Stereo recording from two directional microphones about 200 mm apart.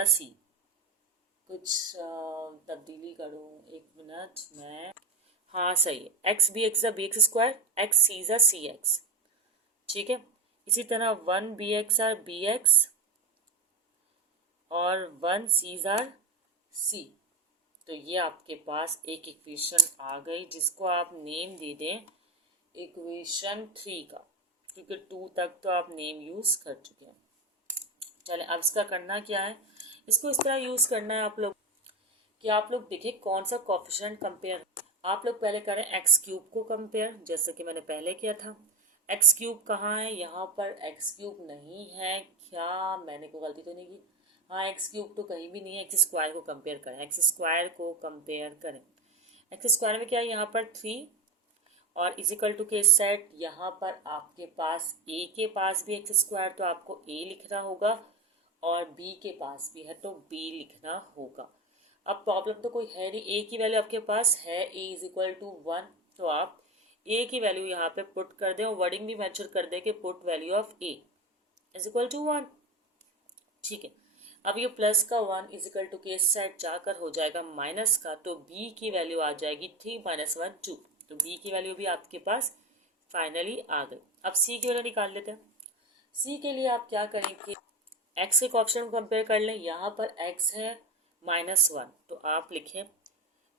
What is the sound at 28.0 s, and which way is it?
A woman's voice, 30° right (ahead or behind).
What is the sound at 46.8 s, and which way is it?
Speech, 40° right (ahead or behind).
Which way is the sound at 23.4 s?
25° right (ahead or behind).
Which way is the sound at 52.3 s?
30° right (ahead or behind).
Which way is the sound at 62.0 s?
30° right (ahead or behind).